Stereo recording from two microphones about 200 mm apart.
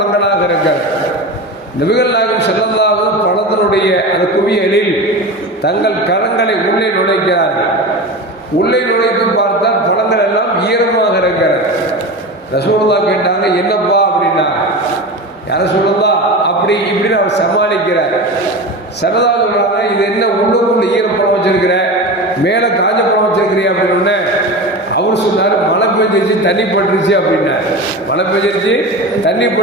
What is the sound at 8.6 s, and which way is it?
A man's voice, 55° left (ahead or behind).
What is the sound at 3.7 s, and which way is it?
A man's voice, 60° left (ahead or behind).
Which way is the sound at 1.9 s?
60° left (ahead or behind).